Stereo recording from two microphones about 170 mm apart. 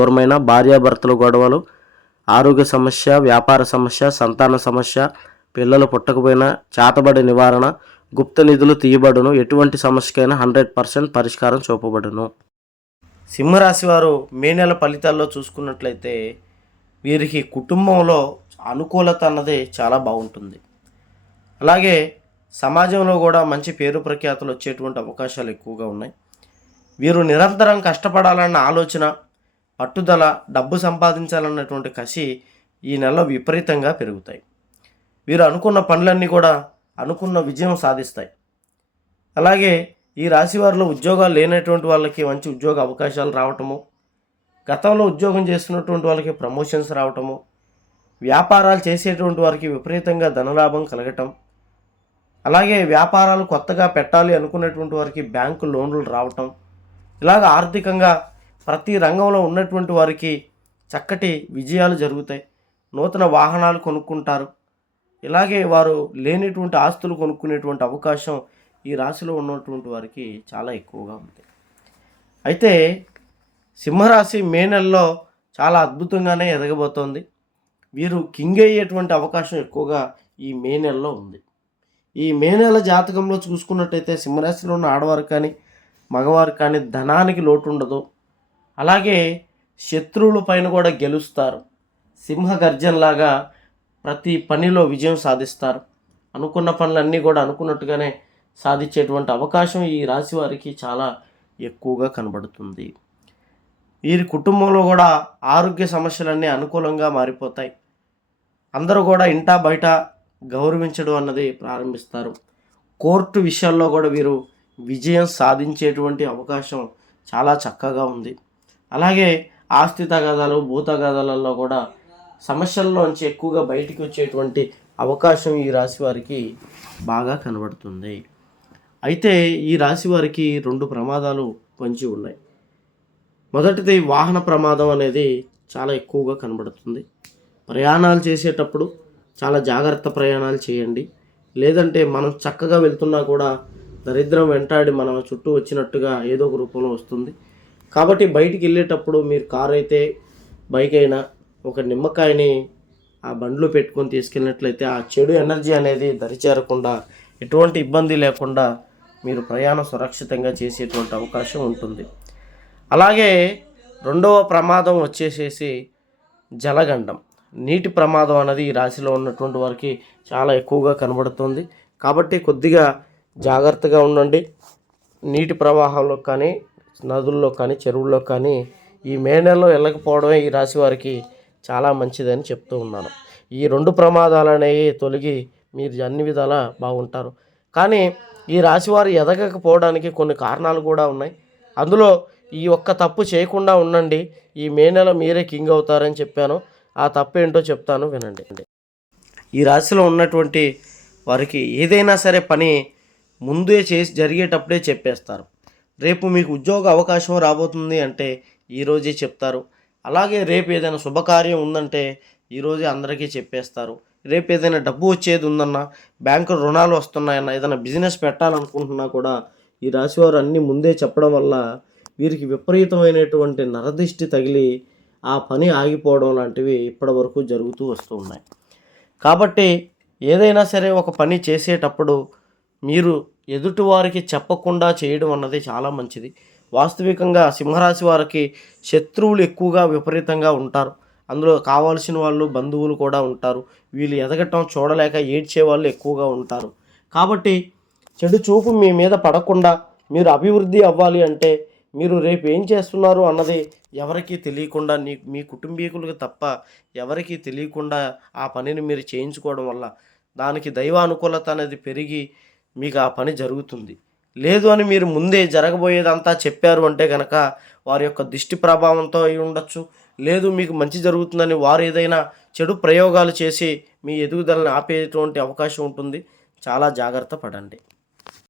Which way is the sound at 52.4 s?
15° left (ahead or behind).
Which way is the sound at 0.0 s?
10° left (ahead or behind).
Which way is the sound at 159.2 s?
20° left (ahead or behind).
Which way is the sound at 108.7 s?
5° left (ahead or behind).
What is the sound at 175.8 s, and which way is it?
Speech, 10° right (ahead or behind).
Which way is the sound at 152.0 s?
10° left (ahead or behind).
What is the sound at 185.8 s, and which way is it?
A man's voice, 5° left (ahead or behind).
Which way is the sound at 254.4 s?
15° left (ahead or behind).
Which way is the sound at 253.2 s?
20° left (ahead or behind).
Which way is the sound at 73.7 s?
5° left (ahead or behind).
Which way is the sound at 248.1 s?
20° left (ahead or behind).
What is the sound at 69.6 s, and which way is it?
Speech, 10° left (ahead or behind).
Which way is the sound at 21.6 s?
10° left (ahead or behind).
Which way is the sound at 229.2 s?
10° left (ahead or behind).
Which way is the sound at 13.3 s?
10° left (ahead or behind).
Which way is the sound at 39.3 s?
15° left (ahead or behind).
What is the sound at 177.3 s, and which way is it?
Speech, 20° right (ahead or behind).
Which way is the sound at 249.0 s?
10° left (ahead or behind).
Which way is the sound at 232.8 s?
10° left (ahead or behind).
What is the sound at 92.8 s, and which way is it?
Speech, 10° left (ahead or behind).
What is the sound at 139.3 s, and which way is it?
Speech, 15° left (ahead or behind).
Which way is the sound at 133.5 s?
10° left (ahead or behind).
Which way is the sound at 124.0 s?
35° left (ahead or behind).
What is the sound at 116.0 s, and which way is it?
Speech, 15° left (ahead or behind).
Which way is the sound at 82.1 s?
25° left (ahead or behind).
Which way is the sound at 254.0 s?
35° left (ahead or behind).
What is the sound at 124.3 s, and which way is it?
Speech, 20° left (ahead or behind).